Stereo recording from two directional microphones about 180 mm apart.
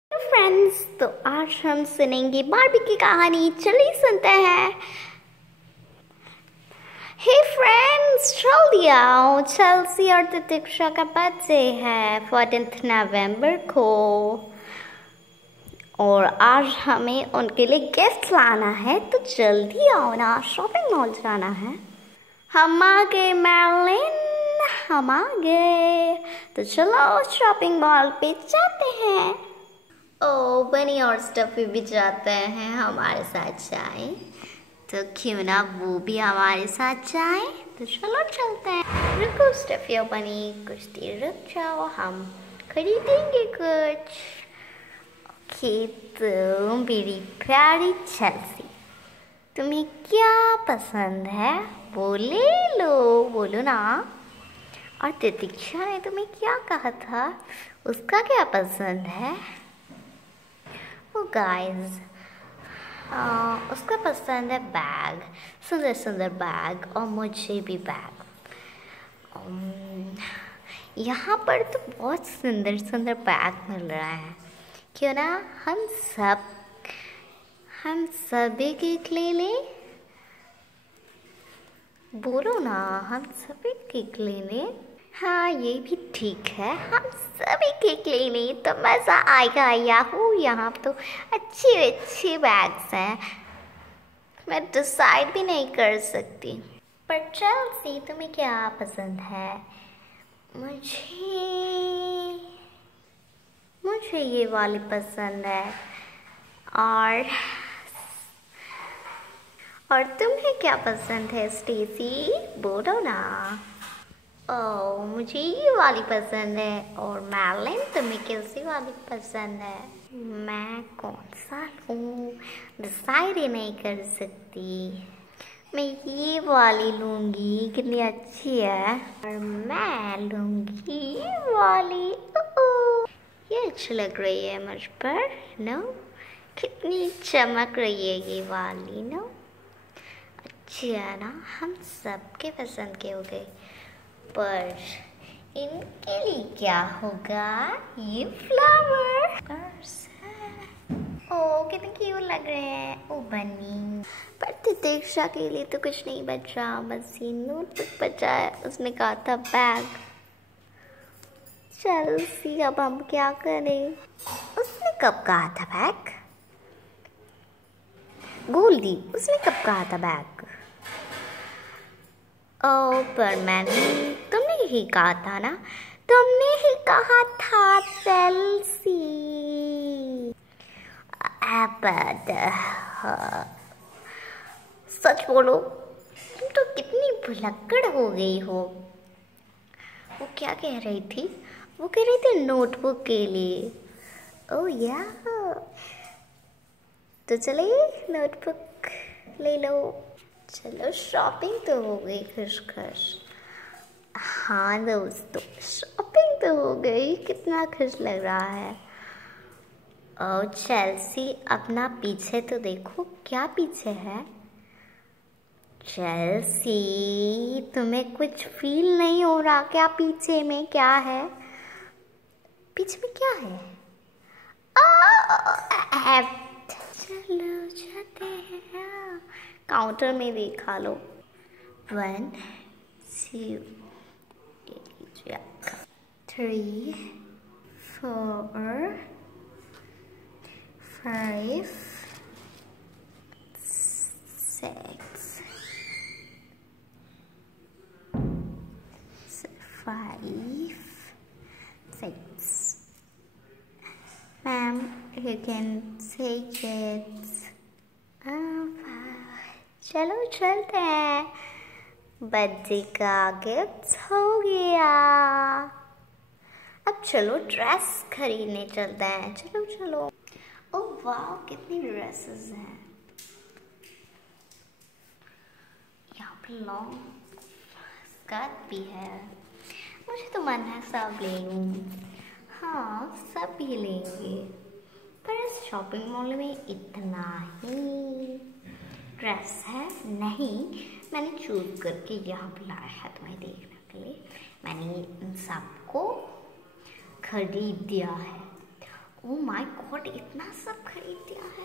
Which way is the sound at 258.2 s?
10° left (ahead or behind).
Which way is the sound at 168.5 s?
10° left (ahead or behind).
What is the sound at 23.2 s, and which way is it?
Cat, 10° left (ahead or behind).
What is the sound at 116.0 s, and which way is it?
A child's voice, 10° right (ahead or behind).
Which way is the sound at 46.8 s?
10° left (ahead or behind).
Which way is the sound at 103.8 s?
10° left (ahead or behind).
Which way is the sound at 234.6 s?
10° left (ahead or behind).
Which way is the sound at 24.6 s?
10° left (ahead or behind).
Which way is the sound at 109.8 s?
15° left (ahead or behind).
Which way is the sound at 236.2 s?
15° left (ahead or behind).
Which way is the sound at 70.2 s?
Centre (ahead or behind).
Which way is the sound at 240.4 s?
15° left (ahead or behind).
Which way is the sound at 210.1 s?
10° left (ahead or behind).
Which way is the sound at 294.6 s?
5° left (ahead or behind).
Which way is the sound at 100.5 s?
10° left (ahead or behind).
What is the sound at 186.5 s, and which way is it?
A woman's voice, 5° left (ahead or behind).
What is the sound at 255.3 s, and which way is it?
A woman's voice, 15° left (ahead or behind).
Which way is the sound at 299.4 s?
10° left (ahead or behind).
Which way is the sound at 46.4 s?
15° left (ahead or behind).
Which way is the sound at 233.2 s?
5° left (ahead or behind).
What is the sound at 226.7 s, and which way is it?
Female singing, 10° left (ahead or behind).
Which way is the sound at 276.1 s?
10° left (ahead or behind).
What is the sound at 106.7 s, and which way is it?
Speech, 5° left (ahead or behind).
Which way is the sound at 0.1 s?
15° left (ahead or behind).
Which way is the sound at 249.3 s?
15° left (ahead or behind).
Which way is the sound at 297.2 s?
10° left (ahead or behind).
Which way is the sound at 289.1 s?
10° left (ahead or behind).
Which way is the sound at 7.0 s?
Centre (ahead or behind).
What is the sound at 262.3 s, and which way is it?
A woman's voice, 10° left (ahead or behind).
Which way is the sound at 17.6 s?
15° left (ahead or behind).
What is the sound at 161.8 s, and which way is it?
A child's voice, 10° left (ahead or behind).